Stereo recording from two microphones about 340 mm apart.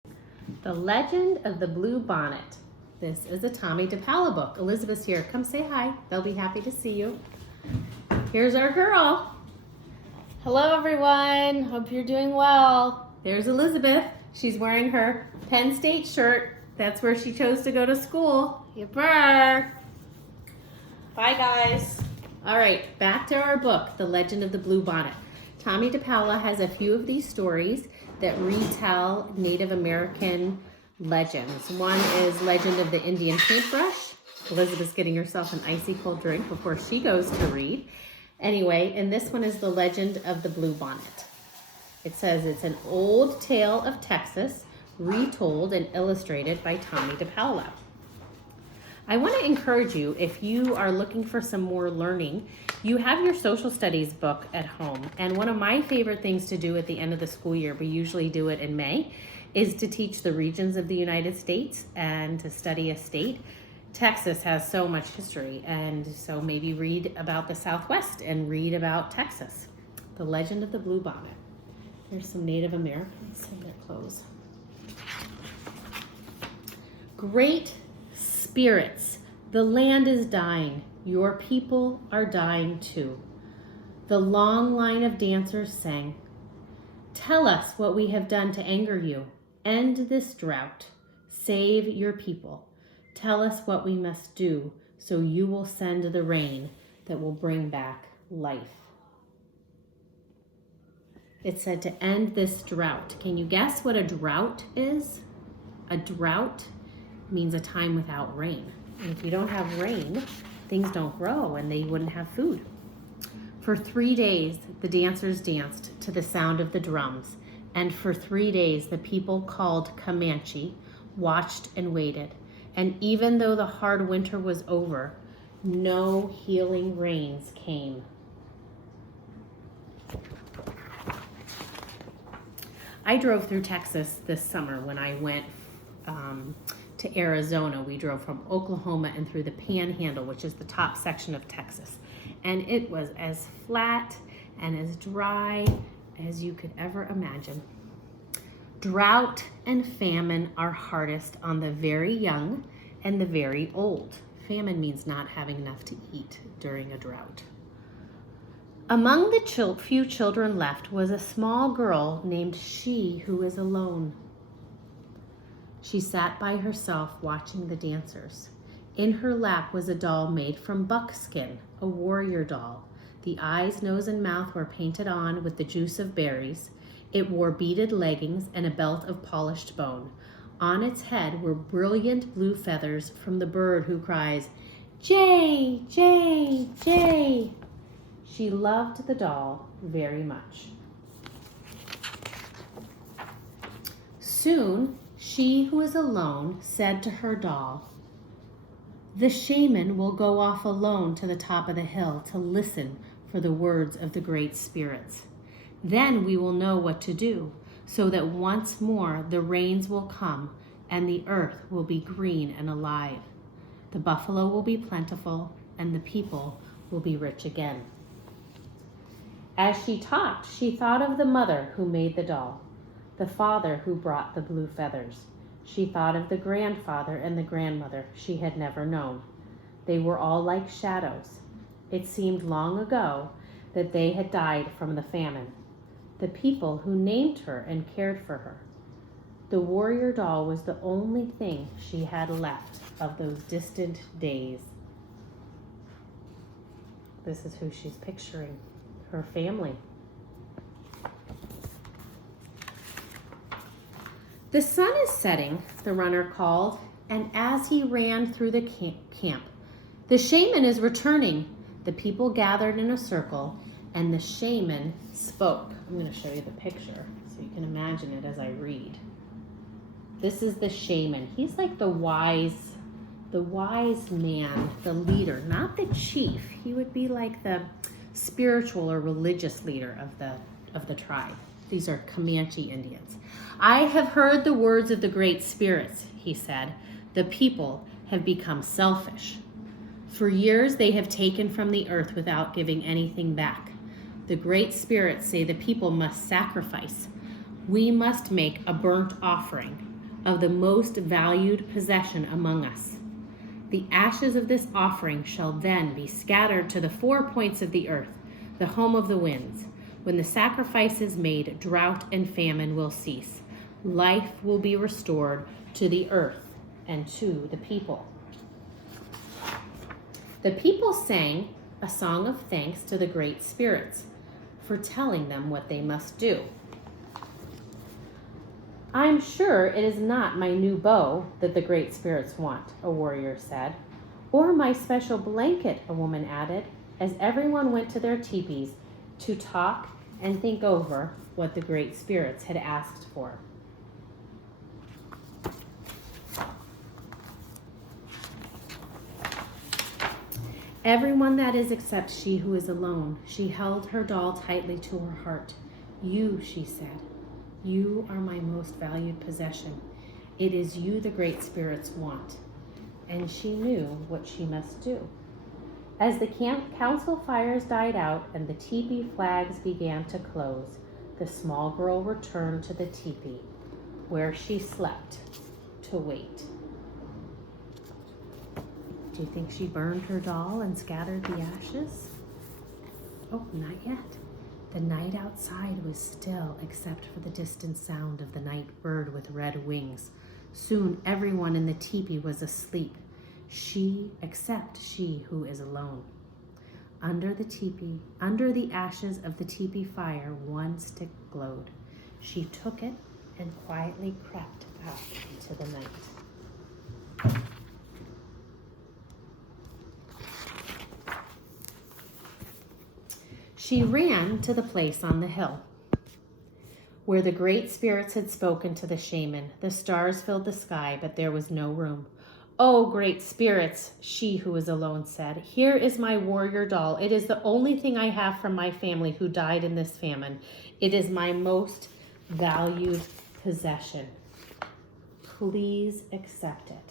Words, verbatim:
The Legend of the Blue Bonnet. This is a Tommy DePaola book. Elizabeth's here. Come say hi. They'll be happy to see you. Here's our girl. Hello, everyone. Hope you're doing well. There's Elizabeth. She's wearing her Penn State shirt. That's where she chose to go to school. Yipper. Bye, guys. All right, back to our book, The Legend of the Blue Bonnet. Tommy DePaola has a few of these stories that retell Native American legends. One is Legend of the Indian Paintbrush. Elizabeth's getting herself an icy cold drink before she goes to read. Anyway, and this one is The Legend of the Blue Bonnet. It says it's an old tale of Texas, retold and illustrated by Tommy DePaola. I want to encourage you, if you are looking for some more learning, you have your social studies book at home. And one of my favorite things to do at the end of the school year, we usually do it in May, is to teach the regions of the United States and to study a state. Texas has so much history, and so maybe read about the Southwest and read about Texas. The Legend of the Blue Bonnet. There's some Native Americans in their clothes. Great spirits, the land is dying. Your people are dying too. The long line of dancers sang. Tell us what we have done to anger you. End this drought. Save your people. Tell us what we must do so you will send the rain that will bring back life. It said to end this drought. Can you guess what a drought is? A drought means a time without rain. And if you don't have rain, things don't grow and they wouldn't have food. For three days, the dancers danced to the sound of the drums. And for three days, the people called Comanche watched and waited. And even though the hard winter was over, no healing rains came. I drove through Texas this summer when I went um, to Arizona. We drove from Oklahoma and through the Panhandle, which is the top section of Texas. And it was as flat and as dry as you could ever imagine. Drought and famine are hardest on the very young and the very old. Famine means not having enough to eat during a drought. Among the chil- few children left was a small girl named She who is alone. She sat by herself watching the dancers. In her lap was a doll made from buckskin, a warrior doll. The eyes, nose, and mouth were painted on with the juice of berries. It wore beaded leggings and a belt of polished bone. On its head were brilliant blue feathers from the bird who cries, Jay, Jay, Jay. She loved the doll very much. Soon, She who is alone said to her doll, the shaman will go off alone to the top of the hill to listen for the words of the great spirits. Then we will know what to do, so that once more the rains will come and the earth will be green and alive. The buffalo will be plentiful and the people will be rich again. As she talked, she thought of the mother who made the doll, the father who brought the blue feathers. She thought of the grandfather and the grandmother she had never known. They were all like shadows. It seemed long ago that they had died from the famine. The people who named her and cared for her. The warrior doll was the only thing she had left of those distant days. This is who she's picturing, her family. The sun is setting, the runner called, and as he ran through the camp, the shaman is returning. The people gathered in a circle, and the shaman spoke. I'm going to show you the picture so you can imagine it as I read. This is the shaman. He's like the wise, the wise man, the leader, not the chief. He would be like the spiritual or religious leader of the of the tribe. These are Comanche Indians. I have heard the words of the great spirits, he said. The people have become selfish. For years they have taken from the earth without giving anything back. The great spirits say the people must sacrifice. We must make a burnt offering of the most valued possession among us. The ashes of this offering shall then be scattered to the four points of the earth, the home of the winds. When the sacrifice is made, drought and famine will cease. Life will be restored to the earth and to the people. The people sang a song of thanks to the great spirits for telling them what they must do. I'm sure it is not my new bow that the great spirits want, a warrior said. Or my special blanket, a woman added, as everyone went to their teepees to talk and think over what the great spirits had asked for. Everyone that is except she who is alone. She held her doll tightly to her heart. You, she said, you are my most valued possession. It is you the great spirits want. And she knew what she must do. As the camp council fires died out and the teepee flags began to close, the small girl returned to the teepee where she slept to wait. Do you think she burned her doll and scattered the ashes? Oh, not yet. The night outside was still except for the distant sound of the night bird with red wings. Soon everyone in the teepee was asleep, she except she who is alone. Under the teepee, under the ashes of the teepee fire, one stick glowed. She took it and quietly crept out into the night. She ran to the place on the hill where the great spirits had spoken to the shaman. The stars filled the sky, but there was no room. Oh, great spirits, she who was alone said, here is my warrior doll. It is the only thing I have from my family who died in this famine. It is my most valued possession. Please accept it.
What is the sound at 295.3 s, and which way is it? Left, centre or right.
A woman's voice, right.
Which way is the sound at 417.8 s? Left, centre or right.
Centre.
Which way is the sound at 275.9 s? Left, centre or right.
Centre.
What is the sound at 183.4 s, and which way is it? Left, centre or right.
Speech, right.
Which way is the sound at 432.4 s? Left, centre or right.
Centre.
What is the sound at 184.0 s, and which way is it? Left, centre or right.
A woman's voice, right.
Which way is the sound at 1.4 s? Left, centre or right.
Centre.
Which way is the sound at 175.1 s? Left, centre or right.
Right.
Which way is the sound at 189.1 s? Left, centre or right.
Centre.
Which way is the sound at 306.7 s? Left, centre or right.
Right.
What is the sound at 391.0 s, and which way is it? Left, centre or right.
A woman's voice, centre.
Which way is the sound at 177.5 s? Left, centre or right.
Centre.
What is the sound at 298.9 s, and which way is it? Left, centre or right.
A woman's voice, centre.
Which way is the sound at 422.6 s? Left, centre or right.
Centre.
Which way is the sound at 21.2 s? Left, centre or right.
Centre.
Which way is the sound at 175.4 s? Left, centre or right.
Centre.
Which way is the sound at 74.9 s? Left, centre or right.
Centre.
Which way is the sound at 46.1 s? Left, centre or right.
Centre.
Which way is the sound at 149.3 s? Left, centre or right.
Centre.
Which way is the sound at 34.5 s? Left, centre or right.
Centre.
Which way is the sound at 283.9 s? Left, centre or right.
Right.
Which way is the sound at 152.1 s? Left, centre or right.
Centre.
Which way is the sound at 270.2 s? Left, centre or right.
Centre.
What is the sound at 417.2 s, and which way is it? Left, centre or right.
A woman's voice, right.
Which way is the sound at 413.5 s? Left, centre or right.
Centre.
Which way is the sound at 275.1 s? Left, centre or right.
Centre.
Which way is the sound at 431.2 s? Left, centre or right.
Right.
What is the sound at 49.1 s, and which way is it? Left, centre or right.
A woman's voice, centre.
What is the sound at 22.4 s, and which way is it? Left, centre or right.
A woman's voice, centre.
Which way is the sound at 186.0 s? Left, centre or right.
Right.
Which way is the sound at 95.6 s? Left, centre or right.
Centre.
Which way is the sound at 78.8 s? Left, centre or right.
Centre.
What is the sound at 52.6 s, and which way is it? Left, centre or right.
A woman's voice, centre.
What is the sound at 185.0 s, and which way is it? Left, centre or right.
A woman's voice, centre.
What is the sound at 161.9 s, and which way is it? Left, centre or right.
A woman's voice, right.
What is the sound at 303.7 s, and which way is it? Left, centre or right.
A woman's voice, right.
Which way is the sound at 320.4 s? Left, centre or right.
Centre.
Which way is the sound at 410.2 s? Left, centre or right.
Centre.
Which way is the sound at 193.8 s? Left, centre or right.
Centre.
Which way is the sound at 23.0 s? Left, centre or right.
Centre.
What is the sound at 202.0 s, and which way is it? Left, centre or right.
A woman's voice, centre.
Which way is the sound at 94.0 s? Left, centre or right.
Centre.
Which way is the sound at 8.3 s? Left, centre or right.
Centre.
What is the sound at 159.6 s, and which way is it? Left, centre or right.
Speech, centre.